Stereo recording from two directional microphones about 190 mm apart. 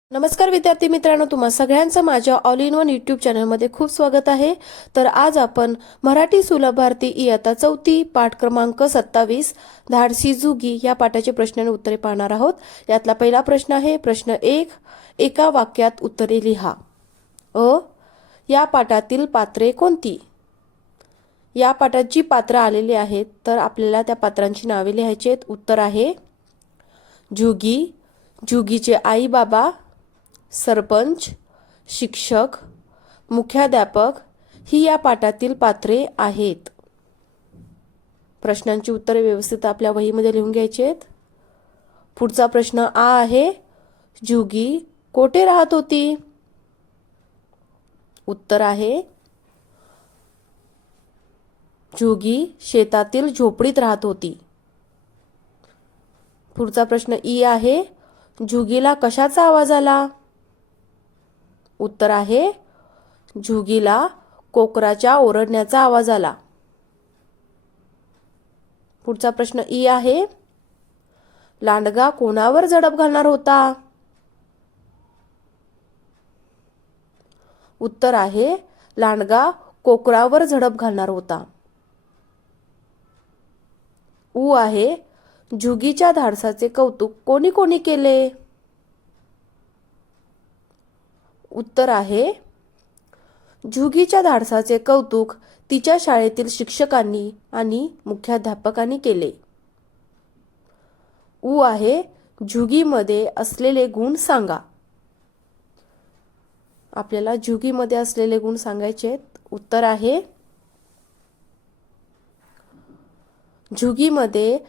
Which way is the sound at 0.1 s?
30° left (ahead or behind).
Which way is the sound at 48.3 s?
25° left (ahead or behind).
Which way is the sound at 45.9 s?
25° left (ahead or behind).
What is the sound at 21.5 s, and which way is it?
A woman's voice, 30° left (ahead or behind).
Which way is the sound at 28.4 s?
30° left (ahead or behind).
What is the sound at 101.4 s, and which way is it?
A woman's voice, 20° left (ahead or behind).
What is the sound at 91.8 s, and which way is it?
A woman's voice, 20° left (ahead or behind).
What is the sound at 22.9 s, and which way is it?
A woman's voice, 30° left (ahead or behind).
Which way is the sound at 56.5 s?
25° left (ahead or behind).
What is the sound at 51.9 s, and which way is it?
A woman's voice, 25° left (ahead or behind).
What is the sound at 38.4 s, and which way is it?
A woman's voice, 25° left (ahead or behind).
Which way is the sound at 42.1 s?
25° left (ahead or behind).